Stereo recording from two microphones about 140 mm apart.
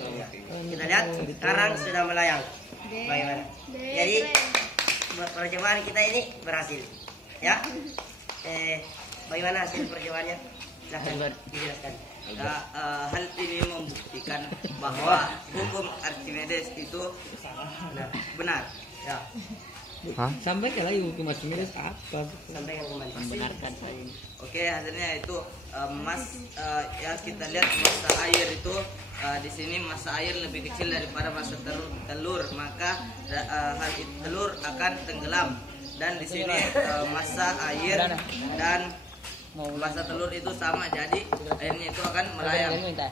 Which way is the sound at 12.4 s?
5° left (ahead or behind).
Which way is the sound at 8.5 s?
20° left (ahead or behind).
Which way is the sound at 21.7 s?
50° left (ahead or behind).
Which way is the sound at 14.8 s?
10° left (ahead or behind).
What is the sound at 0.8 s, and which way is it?
A man's voice, 15° left (ahead or behind).